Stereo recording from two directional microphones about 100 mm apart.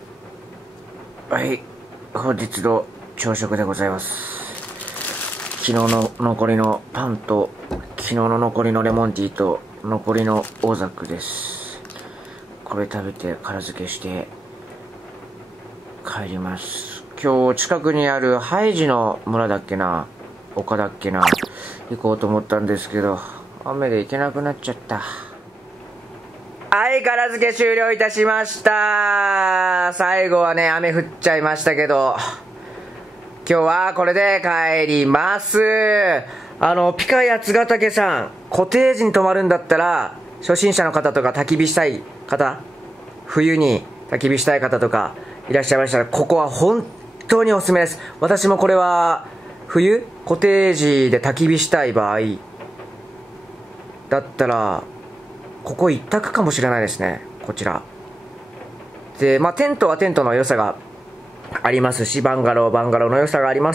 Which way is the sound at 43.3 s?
5° right (ahead or behind).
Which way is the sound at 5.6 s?
15° right (ahead or behind).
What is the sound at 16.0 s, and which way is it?
Speech, 15° right (ahead or behind).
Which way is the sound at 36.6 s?
5° left (ahead or behind).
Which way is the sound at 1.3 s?
20° right (ahead or behind).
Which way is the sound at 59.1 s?
5° right (ahead or behind).